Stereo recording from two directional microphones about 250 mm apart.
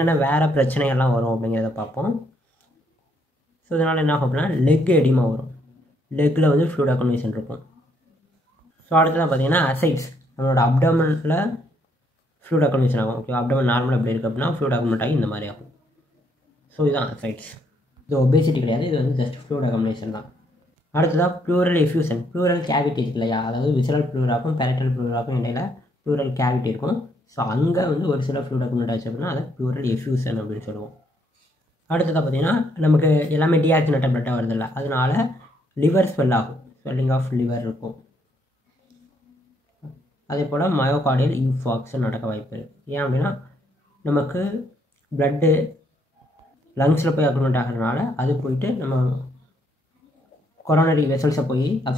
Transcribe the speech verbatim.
என்ன வேறு பிரச்சனைகள்லாம் வரும் அப்படிங்கிறத பார்ப்போம். ஸோ இதனால் என்ன ஆகும் அப்படின்னா லெக் எடிமா வரும், லெக்கில் வந்து ஃப்ளூயிட் அக்குமுலேஷன் இருக்கும். ஸோ அடுத்ததான் பார்த்தீங்கன்னா அசைட்ஸ், நம்மளோட அப்டமனில் ஃப்ளூயிட் அக்குமுலேஷன் ஆகும். ஓகே, அப்டமன் நார்மலாக எப்படி இருக்குது அப்படின்னா ஃப்ளூயிட் அக்குமுலேட் ஆகி இந்த மாதிரி ஆகும். ஸோ இதுதான் அசைட்ஸ். இது ஒபேசிட்டி கிடையாது, இது வந்து ஜஸ்ட் ஃப்ளூயிட் அக்குமுலேஷன் தான். அடுத்ததாக ப்ளூரல் எஃப்யூஷன், ப்ளூரல் கேவிட்டி இருக்கு இல்லையா, அதாவது விசரல் ப்ளூராக்கும் பேரட்டல் ப்ளூராக்கும் இடையில ப்ளூரல் கேவிட்டி இருக்கும். ஸோ அங்கே வந்து ஒரு சில ஃப்ளூயிட் அக்குமுலேட் ஆச்சு அப்படின்னா அதை ப்ளூரல் எஃப்யூஷன் அப்படின்னு சொல்லுவோம். அடுத்ததாக பார்த்தீங்கன்னா நமக்கு எல்லாமே டீஆக்சினேட்டட் பிளட்டாக வருது இல்லை, அதனால லிவர் ஸ்வெல் ஆகும், ஸ்வெல்லிங் ஆஃப் லிவர் இருக்கும். அதே போல் மயோகார்டியல் இன்ஃபார்க்ஷன் நடக்க வாய்ப்பு இருக்குது. ஏன் அப்படின்னா நமக்கு ப்ளட்டு லங்ஸில் போய் அக்குமுலேட் ஆகிறதுனால அது போயிட்டு நம்ம கொரோனரி வெசல்ஸை போய்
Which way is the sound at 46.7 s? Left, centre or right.
Centre.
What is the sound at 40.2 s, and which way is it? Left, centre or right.
Speech, centre.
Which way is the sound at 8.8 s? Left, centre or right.
Centre.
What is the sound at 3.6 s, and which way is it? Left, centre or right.
Speech, centre.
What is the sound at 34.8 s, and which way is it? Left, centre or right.
Speech, centre.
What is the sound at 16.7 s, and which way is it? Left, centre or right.
Speech, centre.